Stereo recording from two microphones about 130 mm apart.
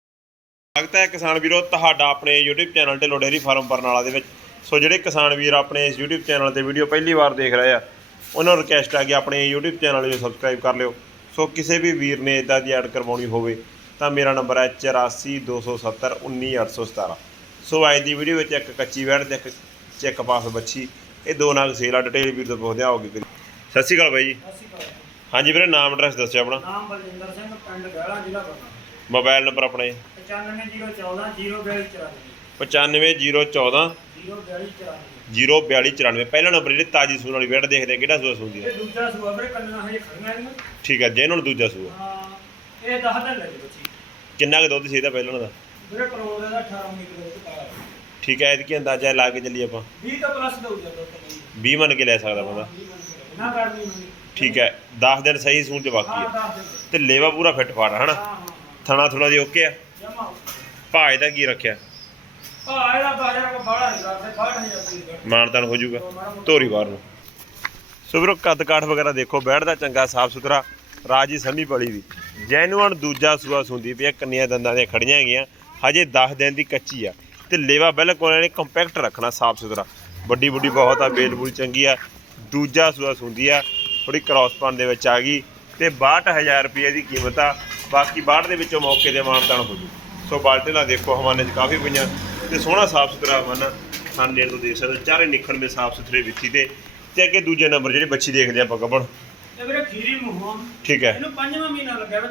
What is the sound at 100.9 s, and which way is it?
A man's voice, centre (ahead or behind).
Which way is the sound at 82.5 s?
10° left (ahead or behind).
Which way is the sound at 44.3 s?
5° left (ahead or behind).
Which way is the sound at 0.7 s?
Centre (ahead or behind).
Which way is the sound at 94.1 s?
30° right (ahead or behind).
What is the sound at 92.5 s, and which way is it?
A man's voice, centre (ahead or behind).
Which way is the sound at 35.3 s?
Centre (ahead or behind).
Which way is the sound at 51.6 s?
Centre (ahead or behind).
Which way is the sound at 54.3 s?
5° left (ahead or behind).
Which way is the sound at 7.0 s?
25° right (ahead or behind).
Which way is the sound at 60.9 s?
10° left (ahead or behind).